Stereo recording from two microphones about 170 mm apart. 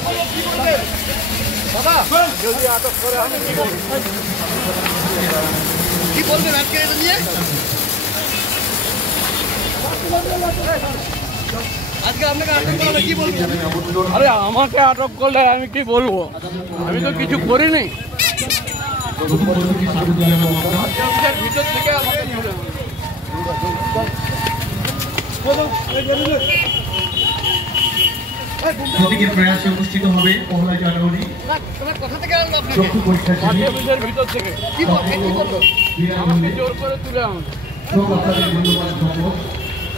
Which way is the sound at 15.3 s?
55° right (ahead or behind).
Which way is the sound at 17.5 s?
25° right (ahead or behind).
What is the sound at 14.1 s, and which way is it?
Speech, 35° right (ahead or behind).